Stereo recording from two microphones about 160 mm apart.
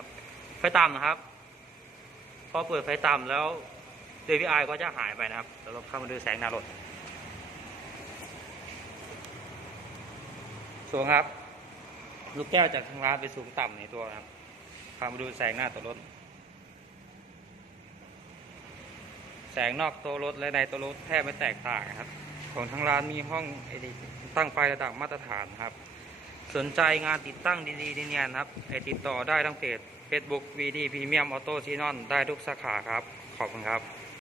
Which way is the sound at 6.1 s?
5° left (ahead or behind).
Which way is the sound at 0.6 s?
Centre (ahead or behind).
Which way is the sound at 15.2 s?
15° right (ahead or behind).